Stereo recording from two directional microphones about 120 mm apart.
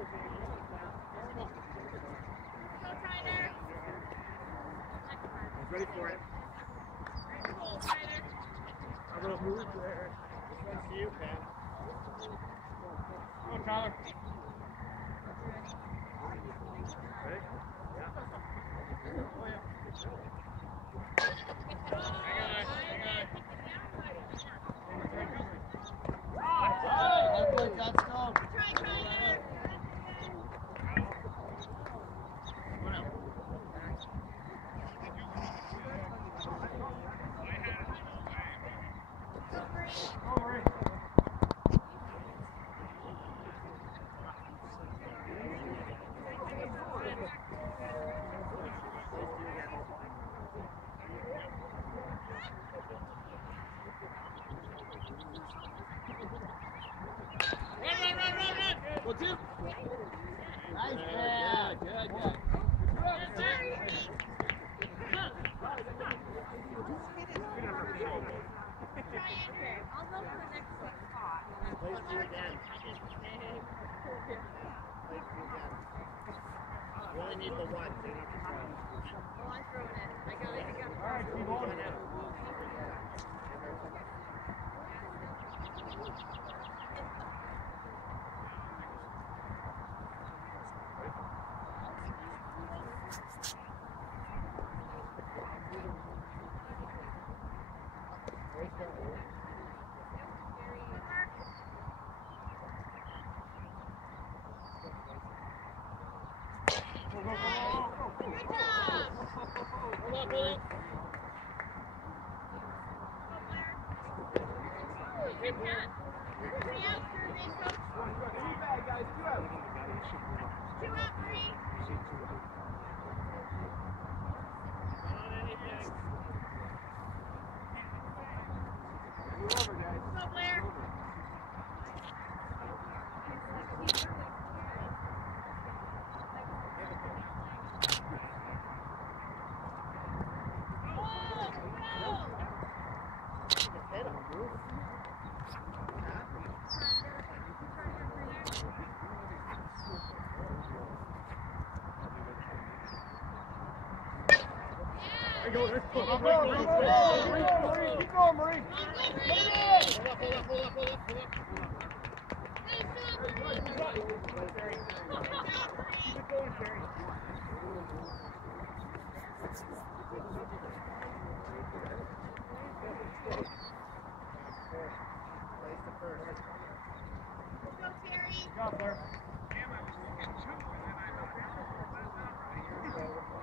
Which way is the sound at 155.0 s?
25° left (ahead or behind).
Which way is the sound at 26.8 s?
45° left (ahead or behind).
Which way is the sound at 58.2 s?
5° left (ahead or behind).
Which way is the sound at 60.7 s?
45° left (ahead or behind).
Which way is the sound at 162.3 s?
35° left (ahead or behind).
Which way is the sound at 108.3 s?
30° left (ahead or behind).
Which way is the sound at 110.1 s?
15° left (ahead or behind).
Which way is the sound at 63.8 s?
35° left (ahead or behind).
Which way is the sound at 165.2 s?
30° left (ahead or behind).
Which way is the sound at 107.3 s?
20° left (ahead or behind).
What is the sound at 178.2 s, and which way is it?
Speech, 30° left (ahead or behind).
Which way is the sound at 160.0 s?
30° left (ahead or behind).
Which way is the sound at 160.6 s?
35° left (ahead or behind).